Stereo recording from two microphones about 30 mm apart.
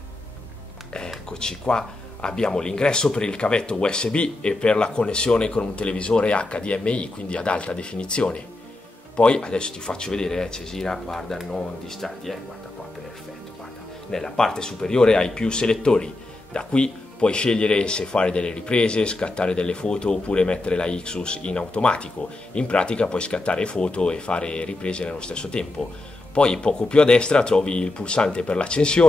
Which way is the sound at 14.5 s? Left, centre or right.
Left.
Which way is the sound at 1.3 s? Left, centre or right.
Left.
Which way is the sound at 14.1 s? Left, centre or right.
Left.